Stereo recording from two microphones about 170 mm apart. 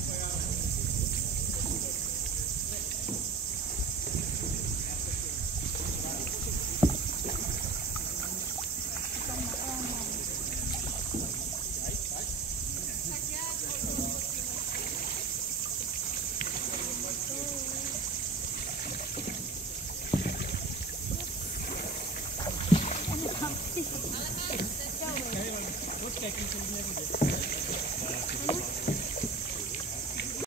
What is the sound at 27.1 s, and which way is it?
Rowboat, 65° left (ahead or behind).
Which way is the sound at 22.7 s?
35° left (ahead or behind).